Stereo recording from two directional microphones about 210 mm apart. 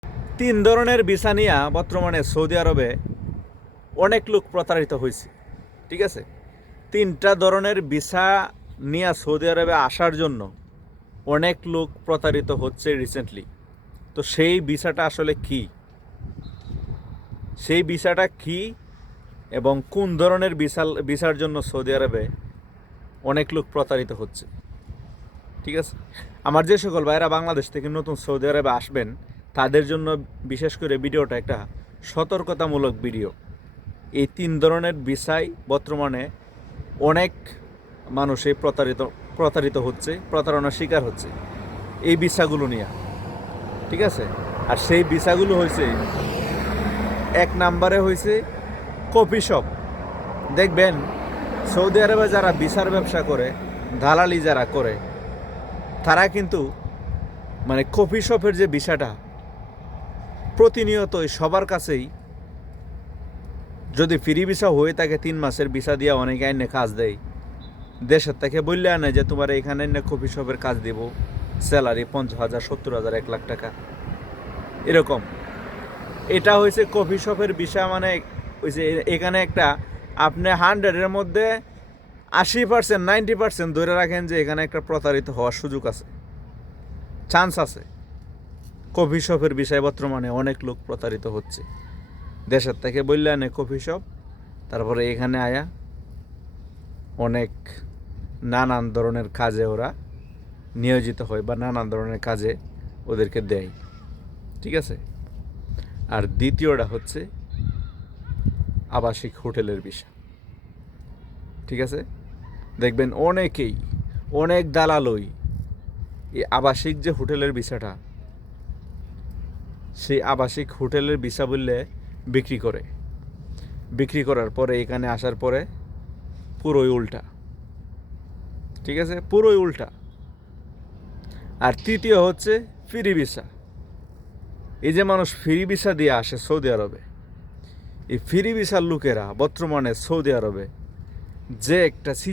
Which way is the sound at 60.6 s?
10° left (ahead or behind).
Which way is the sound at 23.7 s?
10° left (ahead or behind).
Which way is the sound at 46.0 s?
35° left (ahead or behind).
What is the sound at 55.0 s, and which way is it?
Vehicle, 60° left (ahead or behind).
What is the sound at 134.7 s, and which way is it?
Speech, 10° left (ahead or behind).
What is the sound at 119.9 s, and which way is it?
Speech, 10° left (ahead or behind).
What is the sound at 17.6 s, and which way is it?
Speech, 10° left (ahead or behind).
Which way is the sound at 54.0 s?
5° left (ahead or behind).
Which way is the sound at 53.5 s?
55° left (ahead or behind).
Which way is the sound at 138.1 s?
10° left (ahead or behind).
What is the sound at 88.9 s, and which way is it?
Speech, 10° left (ahead or behind).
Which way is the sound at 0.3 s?
10° left (ahead or behind).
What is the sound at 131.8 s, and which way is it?
Speech, 10° left (ahead or behind).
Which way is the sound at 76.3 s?
10° left (ahead or behind).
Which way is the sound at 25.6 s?
10° left (ahead or behind).